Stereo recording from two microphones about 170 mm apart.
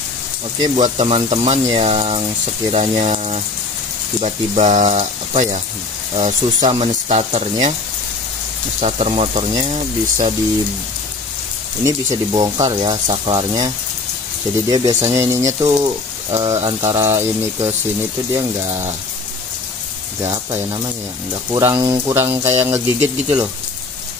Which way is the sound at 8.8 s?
40° right (ahead or behind).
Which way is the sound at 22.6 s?
15° right (ahead or behind).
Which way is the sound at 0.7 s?
40° right (ahead or behind).